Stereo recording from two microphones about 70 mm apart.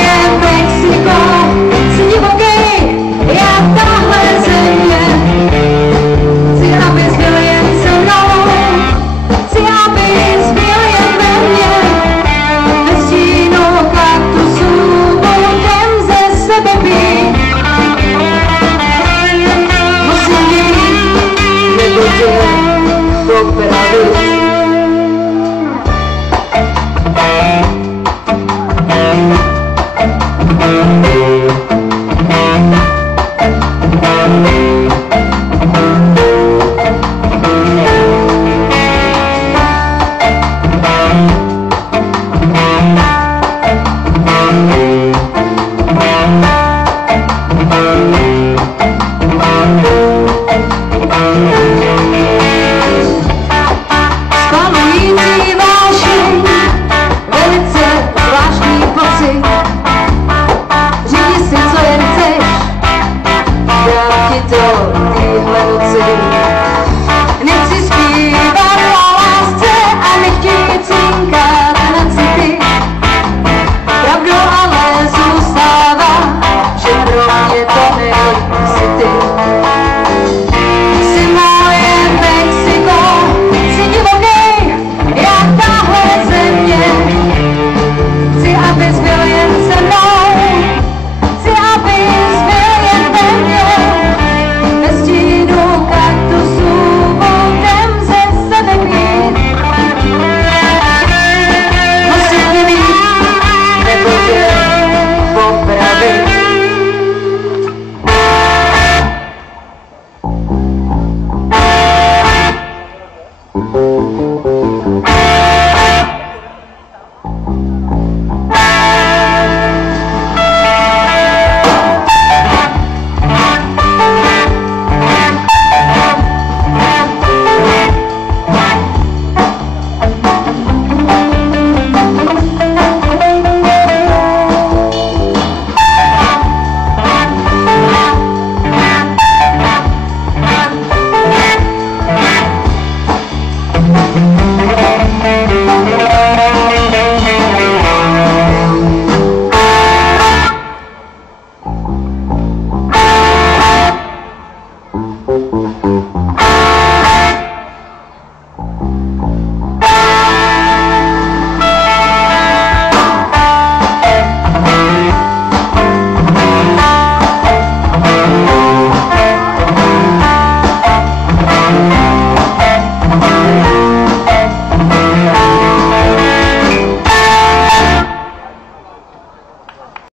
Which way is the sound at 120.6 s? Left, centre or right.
Centre.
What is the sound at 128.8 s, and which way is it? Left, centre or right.
Music, centre.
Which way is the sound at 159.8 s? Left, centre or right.
Centre.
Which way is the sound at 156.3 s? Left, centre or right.
Centre.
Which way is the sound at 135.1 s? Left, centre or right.
Centre.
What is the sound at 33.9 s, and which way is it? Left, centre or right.
Music, centre.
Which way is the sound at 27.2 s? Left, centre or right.
Centre.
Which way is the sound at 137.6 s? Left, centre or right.
Centre.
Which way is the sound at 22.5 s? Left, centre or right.
Centre.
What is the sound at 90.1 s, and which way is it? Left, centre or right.
Music, centre.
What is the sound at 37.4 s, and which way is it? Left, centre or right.
Music, centre.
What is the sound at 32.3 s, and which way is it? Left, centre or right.
Music, centre.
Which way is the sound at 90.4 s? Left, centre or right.
Centre.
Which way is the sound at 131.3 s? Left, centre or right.
Centre.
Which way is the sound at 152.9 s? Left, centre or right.
Centre.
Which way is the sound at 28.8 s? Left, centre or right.
Centre.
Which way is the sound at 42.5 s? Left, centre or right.
Centre.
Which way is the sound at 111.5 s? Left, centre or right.
Centre.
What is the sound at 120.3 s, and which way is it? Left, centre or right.
Music, centre.